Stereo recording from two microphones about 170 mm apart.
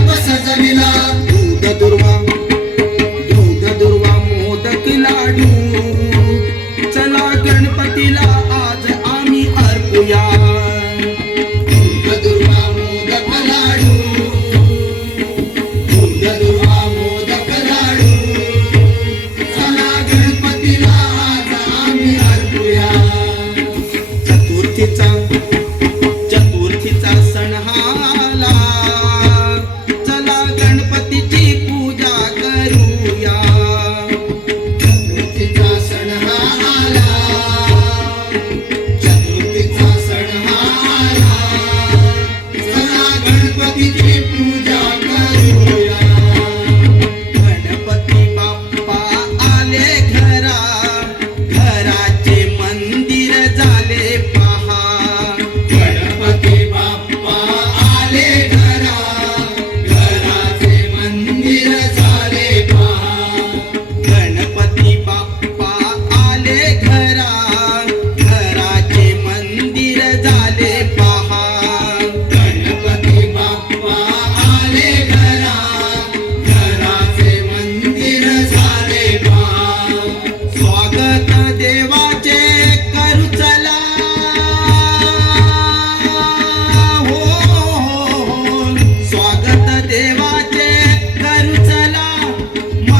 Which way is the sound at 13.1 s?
60° right (ahead or behind).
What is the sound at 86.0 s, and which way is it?
Music, 55° right (ahead or behind).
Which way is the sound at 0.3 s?
55° right (ahead or behind).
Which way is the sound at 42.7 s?
55° right (ahead or behind).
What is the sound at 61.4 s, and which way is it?
Music, 55° right (ahead or behind).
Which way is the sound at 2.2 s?
60° right (ahead or behind).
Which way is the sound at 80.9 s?
50° right (ahead or behind).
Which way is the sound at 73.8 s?
55° right (ahead or behind).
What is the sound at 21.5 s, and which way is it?
Music, 50° right (ahead or behind).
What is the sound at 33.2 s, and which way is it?
Music, 55° right (ahead or behind).